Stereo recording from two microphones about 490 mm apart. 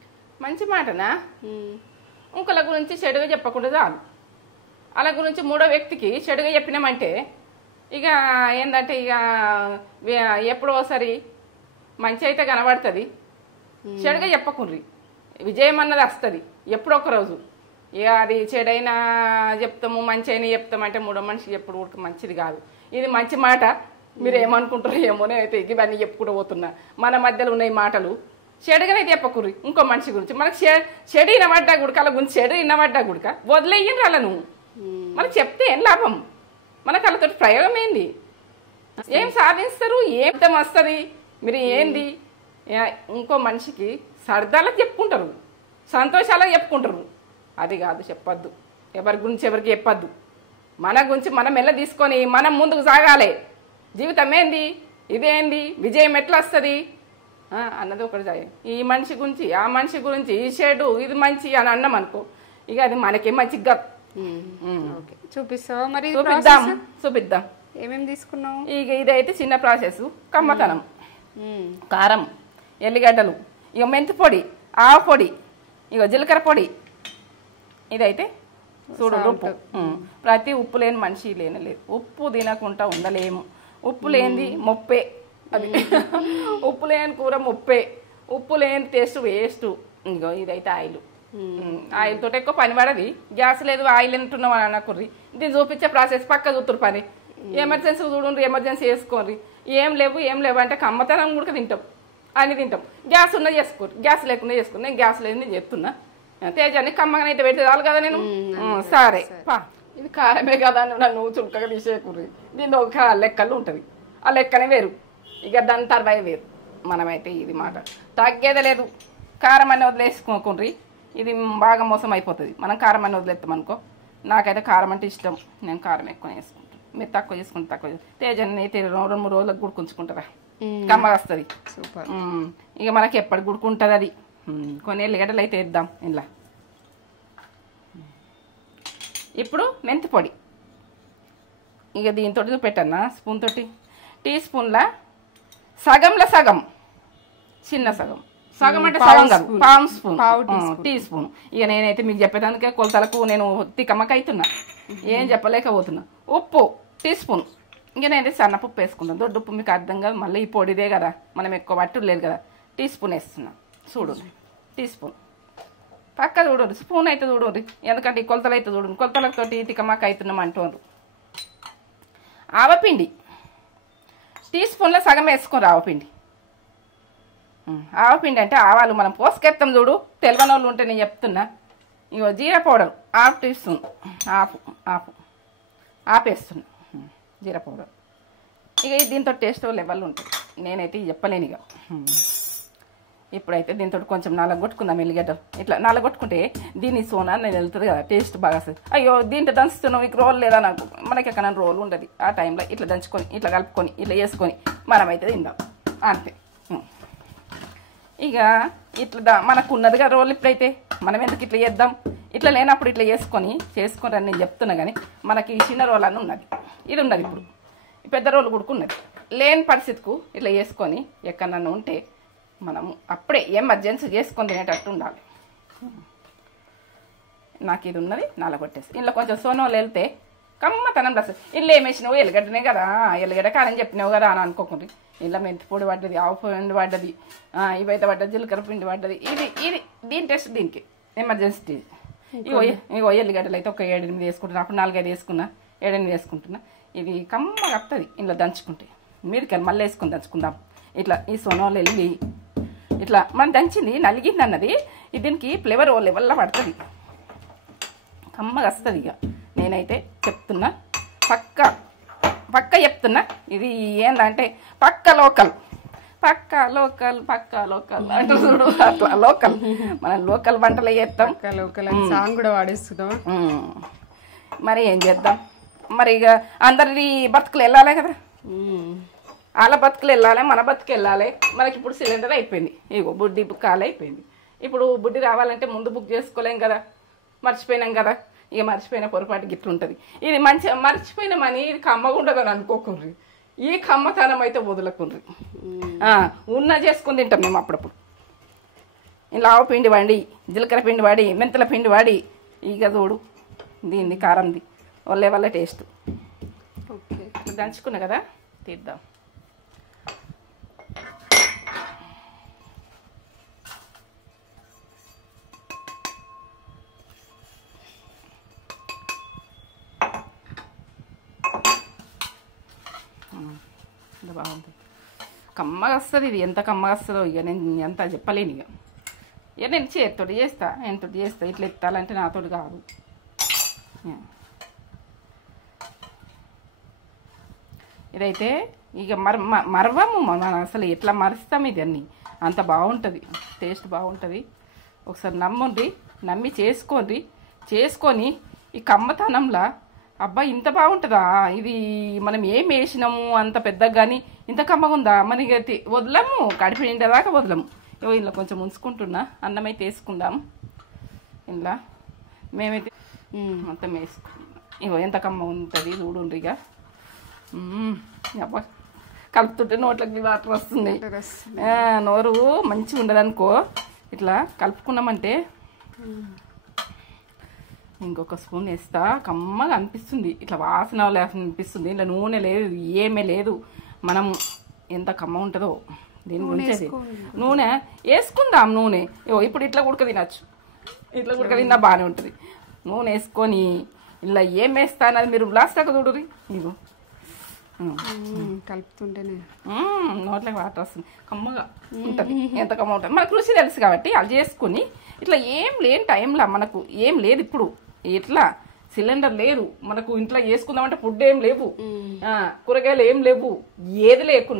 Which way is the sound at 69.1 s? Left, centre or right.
Right.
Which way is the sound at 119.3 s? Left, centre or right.
Right.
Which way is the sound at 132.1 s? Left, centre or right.
Right.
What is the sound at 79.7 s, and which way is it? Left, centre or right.
A woman's voice, right.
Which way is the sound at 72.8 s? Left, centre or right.
Right.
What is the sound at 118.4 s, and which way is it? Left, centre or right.
Speech, right.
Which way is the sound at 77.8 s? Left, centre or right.
Right.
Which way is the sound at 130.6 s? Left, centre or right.
Left.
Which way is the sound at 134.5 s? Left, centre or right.
Right.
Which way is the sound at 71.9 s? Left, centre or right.
Right.